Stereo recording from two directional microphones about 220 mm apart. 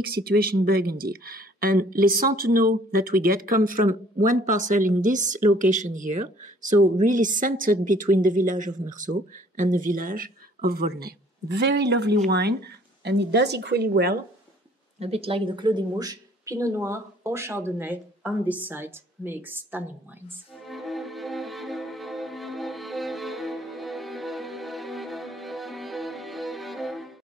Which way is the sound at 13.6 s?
50° right (ahead or behind).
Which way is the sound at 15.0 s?
25° right (ahead or behind).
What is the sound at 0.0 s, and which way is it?
Speech, 45° right (ahead or behind).